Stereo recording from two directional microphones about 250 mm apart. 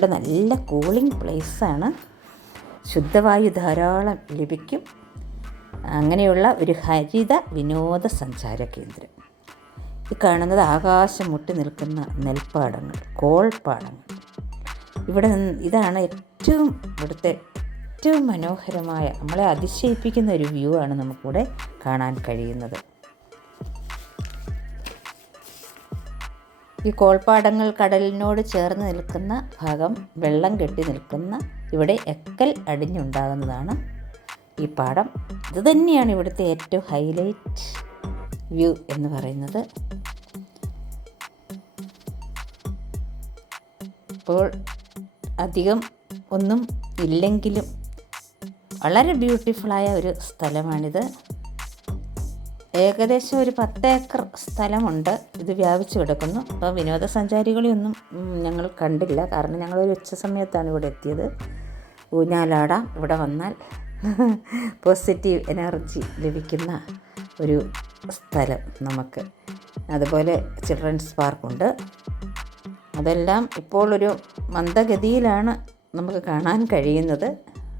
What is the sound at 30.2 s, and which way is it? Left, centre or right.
A woman's voice, centre.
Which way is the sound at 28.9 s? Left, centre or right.
Centre.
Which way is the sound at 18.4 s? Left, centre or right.
Centre.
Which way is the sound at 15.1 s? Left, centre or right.
Centre.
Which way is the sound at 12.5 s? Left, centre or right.
Centre.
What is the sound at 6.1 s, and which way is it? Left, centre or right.
A woman's voice, centre.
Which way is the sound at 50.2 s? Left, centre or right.
Centre.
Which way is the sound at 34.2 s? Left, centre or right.
Centre.